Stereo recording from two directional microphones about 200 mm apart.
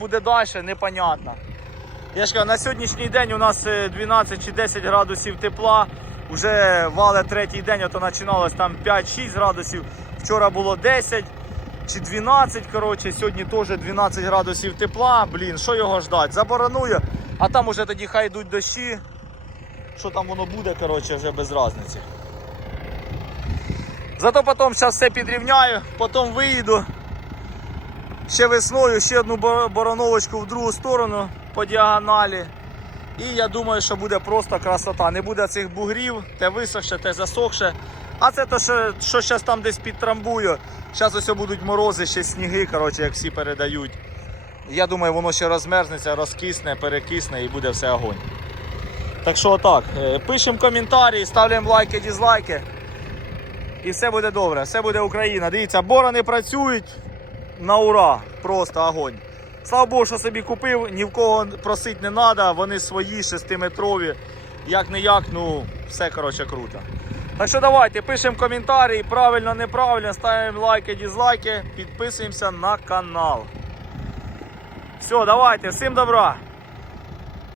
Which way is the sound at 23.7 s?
5° left (ahead or behind).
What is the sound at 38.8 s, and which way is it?
Speech, 10° left (ahead or behind).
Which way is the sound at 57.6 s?
10° left (ahead or behind).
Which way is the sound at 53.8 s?
10° left (ahead or behind).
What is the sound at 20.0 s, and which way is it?
Speech, 35° left (ahead or behind).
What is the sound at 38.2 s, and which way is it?
Speech, 15° left (ahead or behind).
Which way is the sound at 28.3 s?
15° left (ahead or behind).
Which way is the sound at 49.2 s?
30° left (ahead or behind).